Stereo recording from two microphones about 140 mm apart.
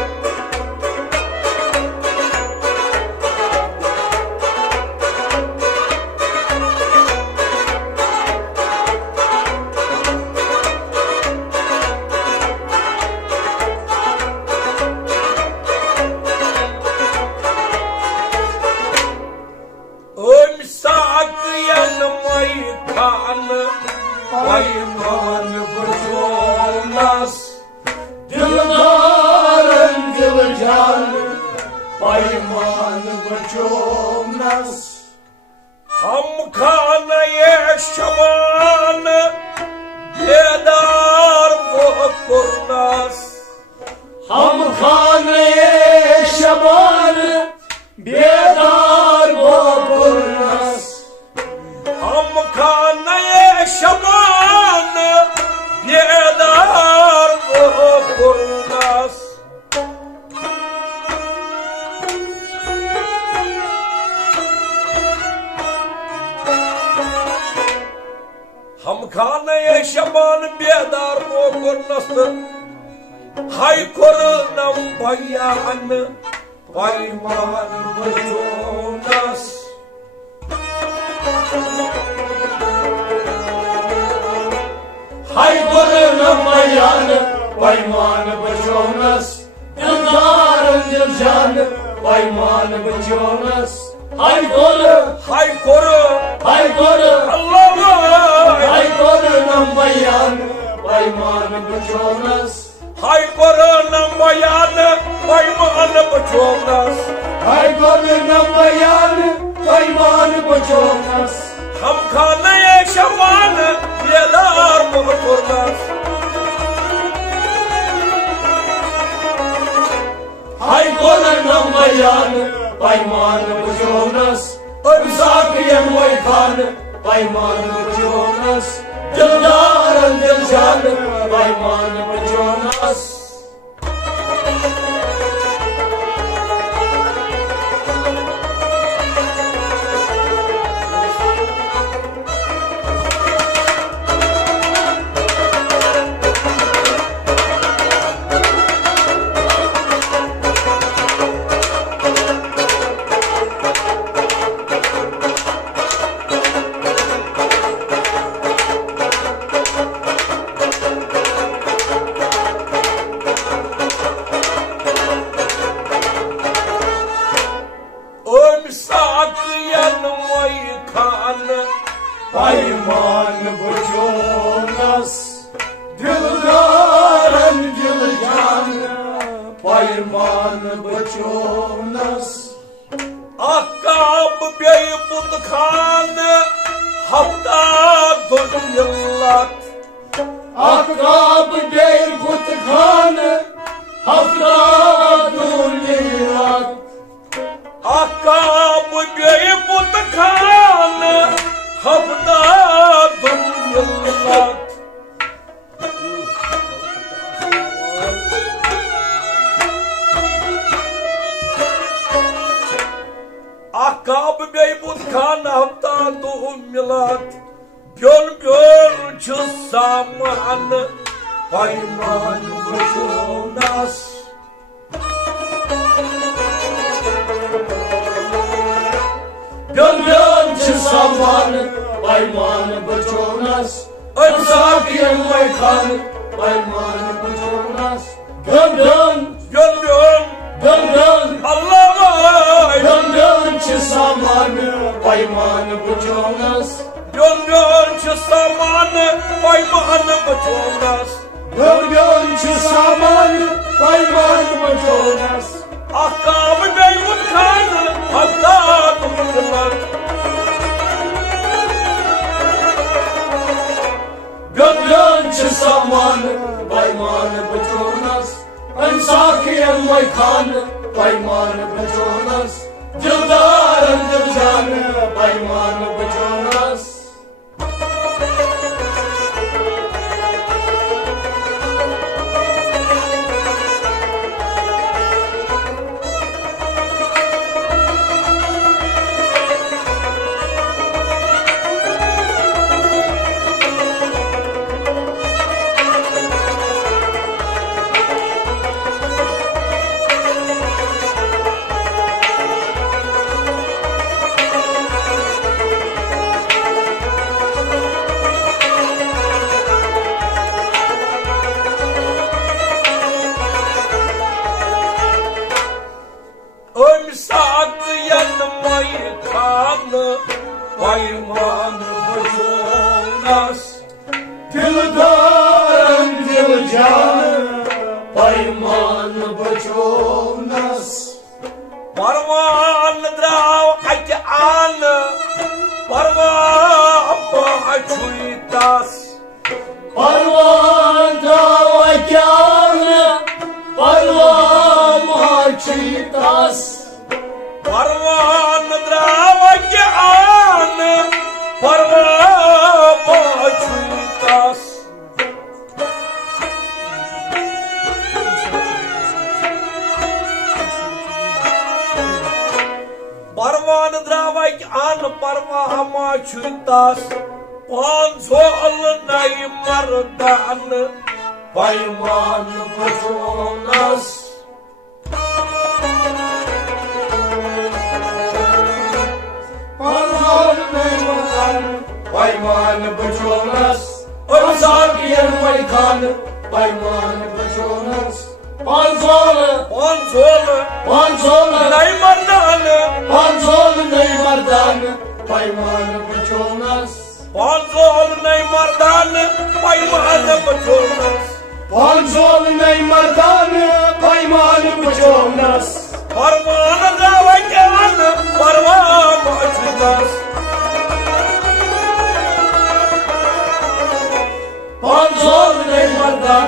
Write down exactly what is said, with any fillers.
Payman Bajonas Bion bion chisaman Bayman bachonas Ansakien Maikan Bayman bachonas Bion bion bion bion bion bion Allah bion bion chisaman Bayman bachonas Bion bion chisaman Bayman bachonas Bion bion chisaman Bayman bachonas Akab Daimut Khan Hatta Kumar Bion bion chisaman Bayman bachonas Ansakien Maikan Bayman bachonas Dildar and Diljan Bayman bachonas Bayman bachonas Dildar and Diljan Bayman bachonas Parwan draw hake an Parwa abba achuitas Parwan draw hake an Parwa achuitas Parwan draw hake an Parwa achuitas Parwan dravak an parwa achuitas Panzol nay mardan Bayman bachonas Panzol nay mardan Bayman bachonas Ansakien Maikan Bayman bachonas Panzol Panzol Panzol nay mardan Panzol nay mardan Bayman bachonas Panzol nay mardan Bayman bachonas Panzol nay mardan Bayman bachonas Parwan dravak an Parwa achuitas Panzol nay mardan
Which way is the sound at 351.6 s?
20° left (ahead or behind).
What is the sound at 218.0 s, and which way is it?
Music, 20° left (ahead or behind).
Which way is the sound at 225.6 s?
45° left (ahead or behind).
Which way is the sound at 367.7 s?
20° left (ahead or behind).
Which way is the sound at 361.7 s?
45° left (ahead or behind).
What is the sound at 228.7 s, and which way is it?
Tabla, 45° left (ahead or behind).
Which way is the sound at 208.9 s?
45° left (ahead or behind).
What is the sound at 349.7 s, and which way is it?
Tabla, 15° left (ahead or behind).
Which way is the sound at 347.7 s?
20° left (ahead or behind).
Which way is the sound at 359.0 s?
45° left (ahead or behind).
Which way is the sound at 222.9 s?
45° left (ahead or behind).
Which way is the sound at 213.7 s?
20° left (ahead or behind).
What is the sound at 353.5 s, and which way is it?
Music, 50° left (ahead or behind).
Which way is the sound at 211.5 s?
45° left (ahead or behind).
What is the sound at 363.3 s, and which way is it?
Music, 20° left (ahead or behind).